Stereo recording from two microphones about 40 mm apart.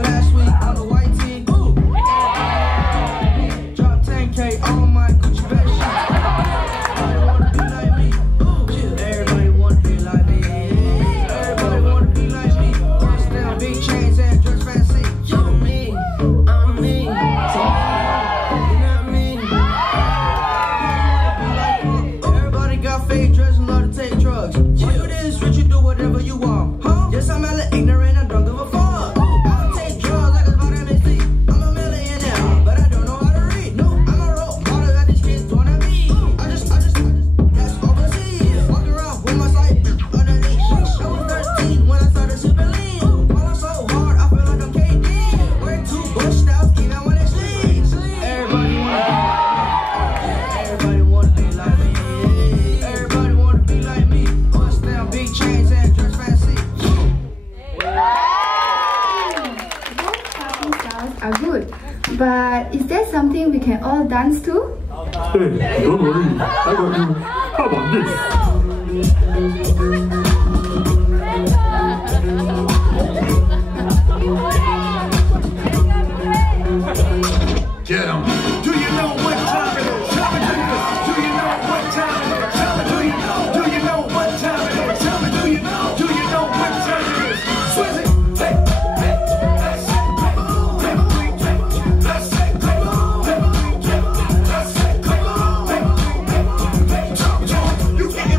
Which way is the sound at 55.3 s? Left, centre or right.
Left.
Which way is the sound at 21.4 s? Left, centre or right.
Left.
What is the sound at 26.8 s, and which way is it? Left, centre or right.
Music, left.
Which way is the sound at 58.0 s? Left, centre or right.
Left.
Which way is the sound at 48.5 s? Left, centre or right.
Right.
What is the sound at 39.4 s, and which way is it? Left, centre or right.
Music, left.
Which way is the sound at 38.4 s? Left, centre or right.
Left.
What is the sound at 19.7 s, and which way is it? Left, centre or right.
Music, left.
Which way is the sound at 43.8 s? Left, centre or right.
Right.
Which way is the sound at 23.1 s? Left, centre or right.
Left.